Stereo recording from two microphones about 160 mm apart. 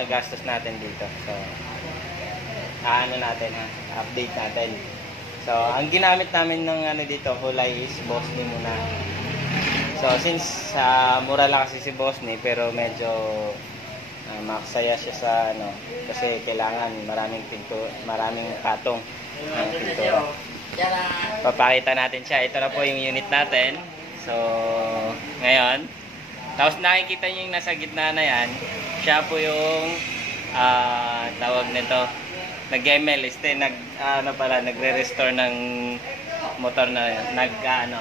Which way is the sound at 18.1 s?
15° left (ahead or behind).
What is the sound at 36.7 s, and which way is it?
A man's voice, 10° right (ahead or behind).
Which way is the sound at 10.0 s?
25° left (ahead or behind).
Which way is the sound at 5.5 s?
15° left (ahead or behind).